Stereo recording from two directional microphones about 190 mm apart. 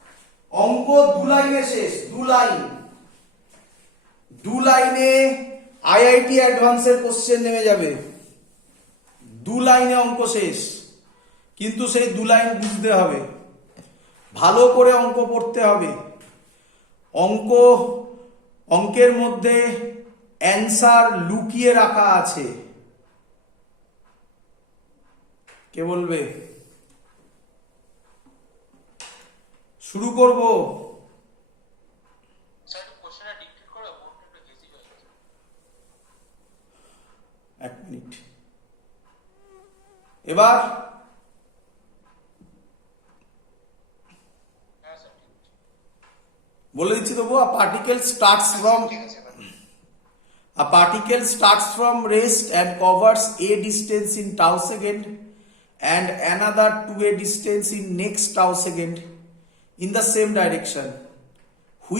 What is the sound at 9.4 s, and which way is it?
A man's voice, 35° left (ahead or behind).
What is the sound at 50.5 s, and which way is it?
Speech, 35° left (ahead or behind).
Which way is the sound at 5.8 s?
45° left (ahead or behind).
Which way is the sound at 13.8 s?
40° left (ahead or behind).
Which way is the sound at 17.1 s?
35° left (ahead or behind).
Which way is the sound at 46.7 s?
30° left (ahead or behind).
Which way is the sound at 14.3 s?
35° left (ahead or behind).